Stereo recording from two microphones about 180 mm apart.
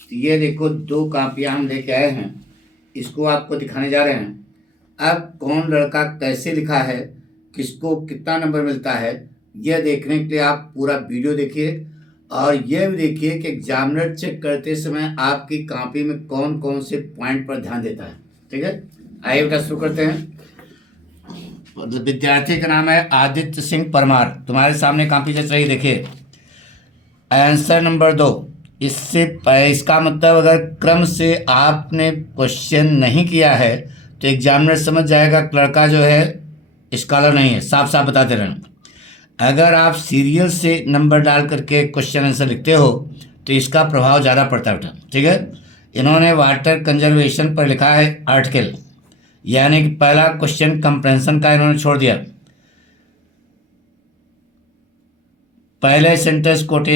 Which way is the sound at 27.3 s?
40° left (ahead or behind).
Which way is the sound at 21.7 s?
40° left (ahead or behind).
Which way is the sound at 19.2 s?
Centre (ahead or behind).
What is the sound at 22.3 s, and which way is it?
Speech, 60° left (ahead or behind).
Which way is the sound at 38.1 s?
35° left (ahead or behind).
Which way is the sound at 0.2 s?
15° left (ahead or behind).